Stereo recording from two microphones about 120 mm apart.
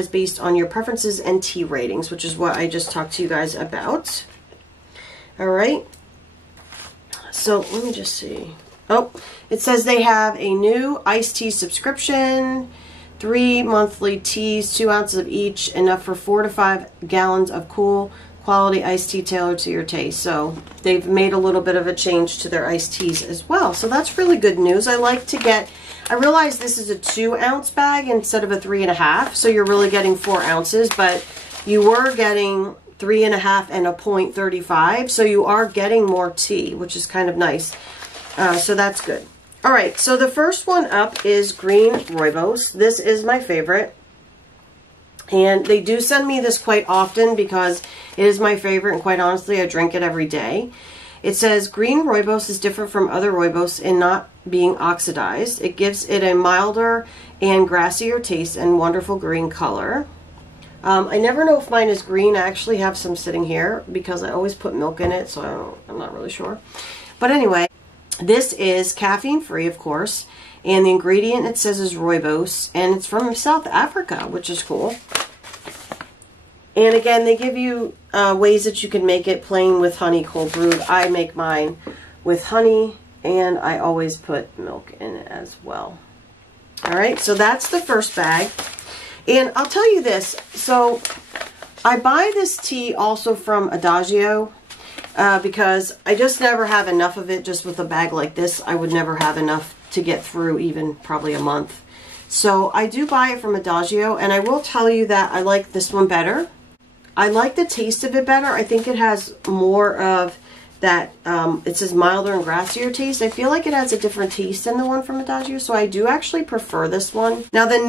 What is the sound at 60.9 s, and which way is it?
Speech, 15° right (ahead or behind).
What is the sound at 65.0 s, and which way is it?
Speech, 15° right (ahead or behind).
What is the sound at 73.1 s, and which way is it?
Speech, 10° left (ahead or behind).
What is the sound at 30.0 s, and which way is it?
Speech, 10° left (ahead or behind).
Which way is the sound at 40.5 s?
10° left (ahead or behind).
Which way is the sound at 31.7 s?
15° right (ahead or behind).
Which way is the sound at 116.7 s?
10° left (ahead or behind).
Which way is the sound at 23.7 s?
10° left (ahead or behind).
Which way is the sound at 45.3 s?
10° right (ahead or behind).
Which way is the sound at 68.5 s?
5° right (ahead or behind).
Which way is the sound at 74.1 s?
15° left (ahead or behind).